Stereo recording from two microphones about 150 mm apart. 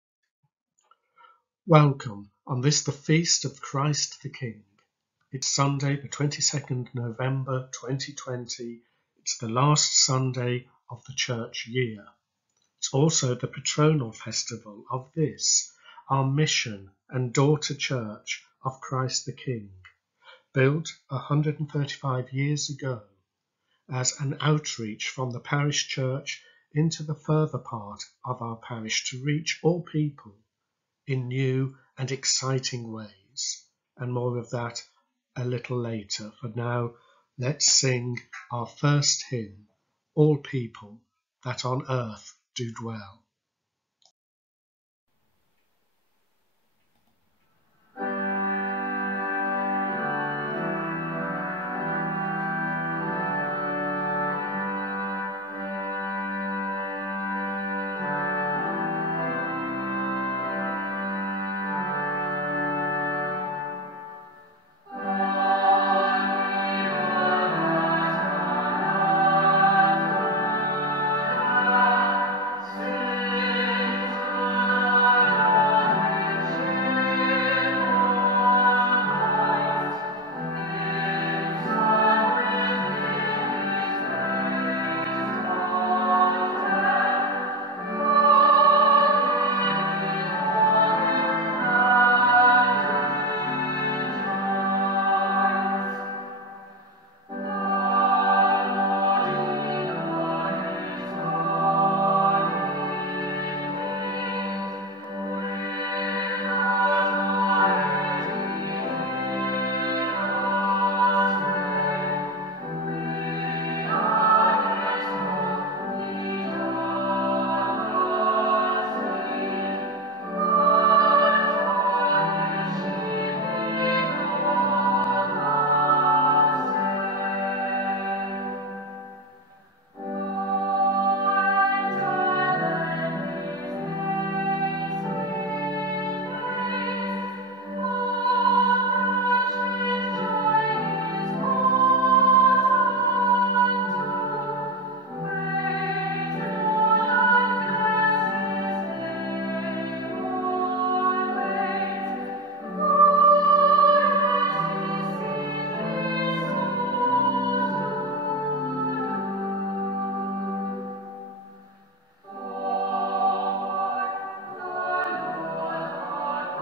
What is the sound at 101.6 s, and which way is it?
Music, 25° right (ahead or behind).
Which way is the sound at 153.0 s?
25° right (ahead or behind).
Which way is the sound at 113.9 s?
25° right (ahead or behind).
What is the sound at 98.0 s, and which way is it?
Music, 25° right (ahead or behind).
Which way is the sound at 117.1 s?
25° right (ahead or behind).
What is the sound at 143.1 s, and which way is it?
Music, 25° right (ahead or behind).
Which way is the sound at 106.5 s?
25° right (ahead or behind).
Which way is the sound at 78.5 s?
25° right (ahead or behind).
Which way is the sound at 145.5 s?
25° right (ahead or behind).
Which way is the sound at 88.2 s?
25° right (ahead or behind).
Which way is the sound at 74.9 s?
25° right (ahead or behind).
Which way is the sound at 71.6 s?
25° right (ahead or behind).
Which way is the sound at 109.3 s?
25° right (ahead or behind).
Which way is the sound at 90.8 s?
25° right (ahead or behind).